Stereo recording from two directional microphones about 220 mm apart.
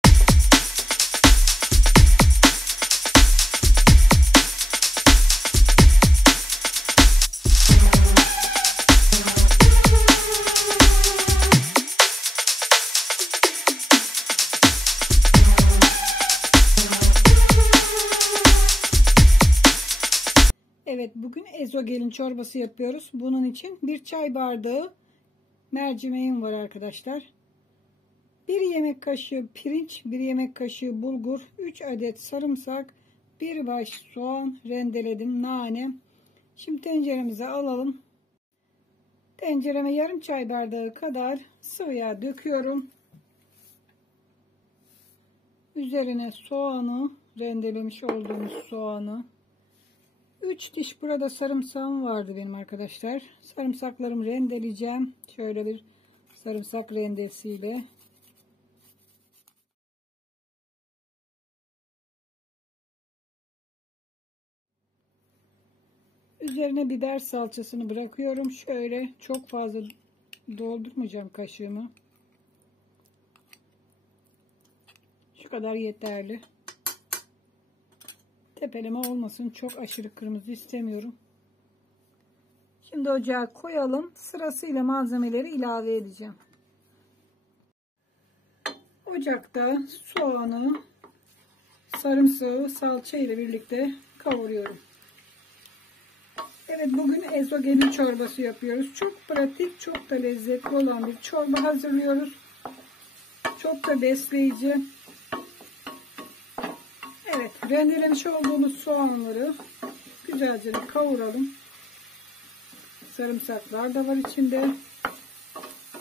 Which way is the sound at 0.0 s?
Centre (ahead or behind).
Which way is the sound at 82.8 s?
10° left (ahead or behind).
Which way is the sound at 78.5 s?
30° left (ahead or behind).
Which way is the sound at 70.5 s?
35° left (ahead or behind).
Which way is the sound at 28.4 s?
35° left (ahead or behind).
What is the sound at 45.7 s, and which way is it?
A woman's voice, 30° left (ahead or behind).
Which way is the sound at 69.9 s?
5° left (ahead or behind).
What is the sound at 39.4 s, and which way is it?
Speech, 35° left (ahead or behind).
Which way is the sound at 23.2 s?
35° left (ahead or behind).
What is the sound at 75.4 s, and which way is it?
Speech, 25° left (ahead or behind).